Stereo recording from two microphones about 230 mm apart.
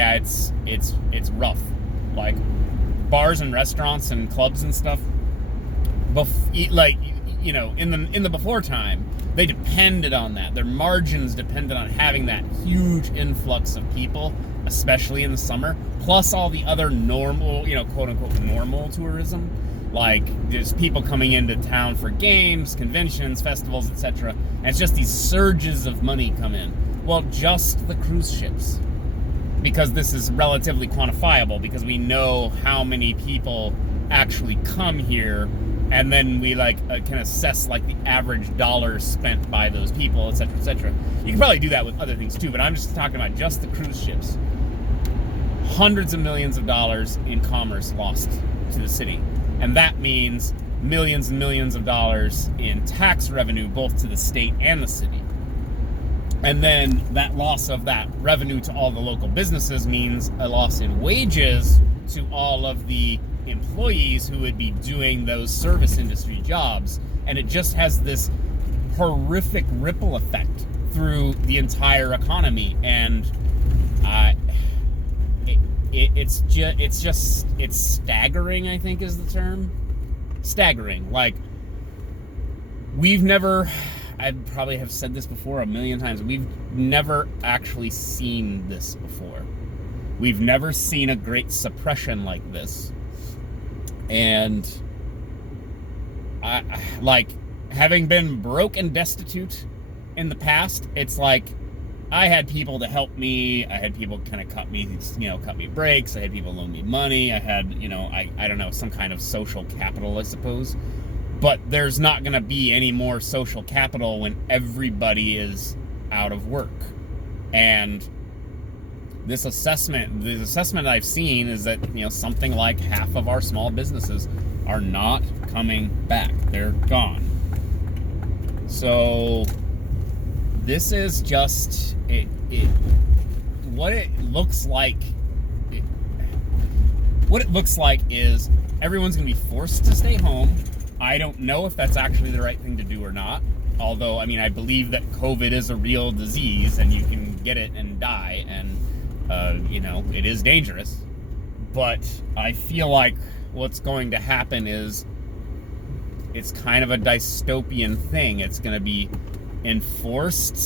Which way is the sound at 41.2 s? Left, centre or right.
Centre.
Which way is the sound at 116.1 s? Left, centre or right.
Centre.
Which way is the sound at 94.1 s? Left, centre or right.
Centre.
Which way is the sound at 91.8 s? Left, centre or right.
Centre.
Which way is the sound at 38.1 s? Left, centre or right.
Centre.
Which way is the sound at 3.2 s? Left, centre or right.
Centre.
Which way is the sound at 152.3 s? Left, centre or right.
Right.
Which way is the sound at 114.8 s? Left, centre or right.
Centre.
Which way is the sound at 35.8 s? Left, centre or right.
Centre.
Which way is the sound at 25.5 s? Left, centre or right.
Centre.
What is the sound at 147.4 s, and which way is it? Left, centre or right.
Speech, centre.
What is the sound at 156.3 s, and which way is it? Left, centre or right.
Speech, centre.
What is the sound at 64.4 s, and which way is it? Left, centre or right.
Speech, centre.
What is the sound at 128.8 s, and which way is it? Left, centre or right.
Speech, centre.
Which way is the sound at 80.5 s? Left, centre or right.
Right.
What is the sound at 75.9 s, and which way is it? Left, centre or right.
Speech, centre.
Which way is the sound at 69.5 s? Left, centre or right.
Right.